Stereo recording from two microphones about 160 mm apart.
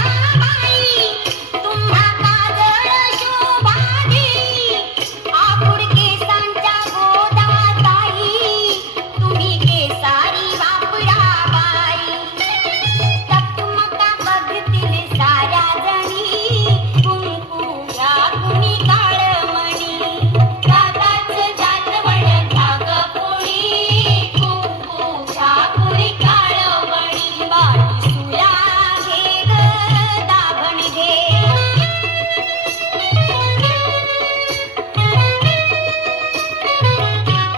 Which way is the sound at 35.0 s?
40° right (ahead or behind).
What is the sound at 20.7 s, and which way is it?
Music, 35° right (ahead or behind).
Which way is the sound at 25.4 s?
35° right (ahead or behind).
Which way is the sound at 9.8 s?
20° right (ahead or behind).